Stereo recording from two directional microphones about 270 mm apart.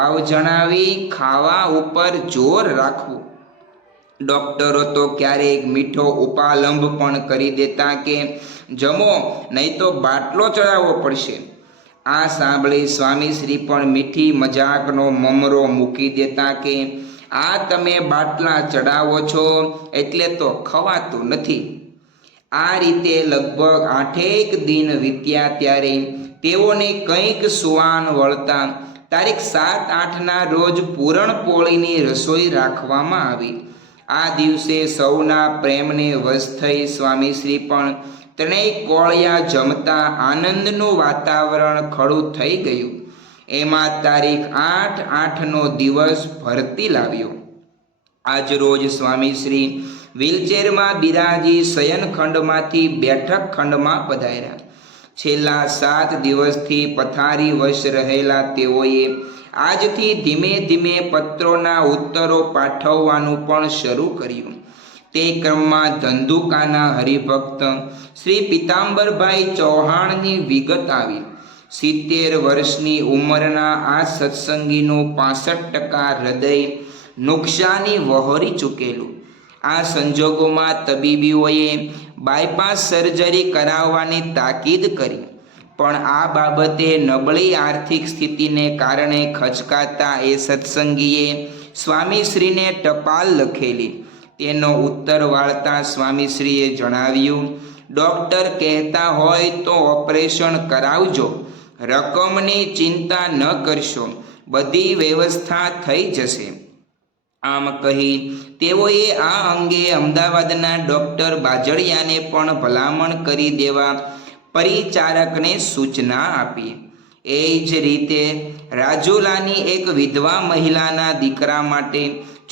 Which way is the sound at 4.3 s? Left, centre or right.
Right.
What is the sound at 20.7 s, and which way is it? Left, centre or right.
A man's voice, right.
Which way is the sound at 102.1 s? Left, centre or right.
Right.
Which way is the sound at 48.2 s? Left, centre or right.
Right.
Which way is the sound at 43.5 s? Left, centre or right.
Right.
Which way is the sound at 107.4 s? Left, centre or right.
Right.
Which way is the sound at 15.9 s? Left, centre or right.
Right.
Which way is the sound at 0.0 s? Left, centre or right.
Right.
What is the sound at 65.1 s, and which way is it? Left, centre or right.
A man's voice, right.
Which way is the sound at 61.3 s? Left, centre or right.
Right.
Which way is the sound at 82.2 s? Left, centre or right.
Right.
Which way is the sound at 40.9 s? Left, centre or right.
Right.